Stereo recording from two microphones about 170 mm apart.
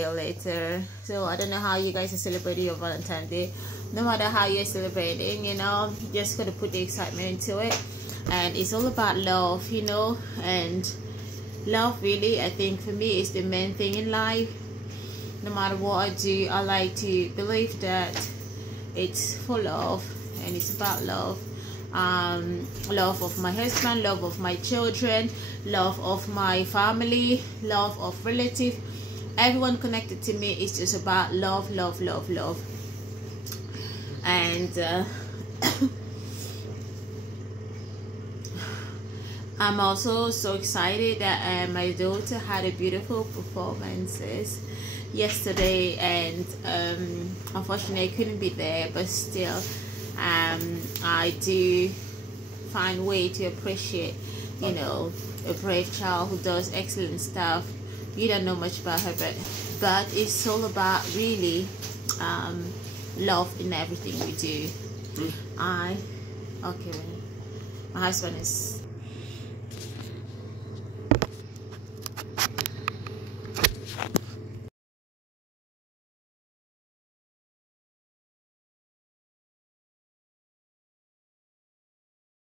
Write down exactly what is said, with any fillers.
later. So I don't know how you guys are celebrating your Valentine's Day. No matter how you're celebrating, you know, just gotta put the excitement into it. And it's all about love, you know, and love really, I think for me, is the main thing in life. No matter what I do, I like to believe that it's for love, and it's about love. Um, love of my husband, love of my children, love of my family, love of relatives. Everyone connected to me is just about love, love, love, love. And uh, I'm also so excited that uh, my daughter had a beautiful performances yesterday, and um, unfortunately I couldn't be there, but still um, I do find way to appreciate, you know, a brave child who does excellent stuff. You don't know much about her, but but it's all about really um, love in everything we do. Mm. I okay my husband is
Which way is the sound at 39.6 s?
15° left (ahead or behind).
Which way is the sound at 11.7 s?
15° left (ahead or behind).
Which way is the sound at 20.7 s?
15° left (ahead or behind).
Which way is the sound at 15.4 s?
15° left (ahead or behind).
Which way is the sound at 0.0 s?
10° left (ahead or behind).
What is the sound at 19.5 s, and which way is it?
A woman's voice, 15° left (ahead or behind).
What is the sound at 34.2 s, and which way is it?
Speech, 15° left (ahead or behind).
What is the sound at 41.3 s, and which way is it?
A woman's voice, 15° left (ahead or behind).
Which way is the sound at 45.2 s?
15° left (ahead or behind).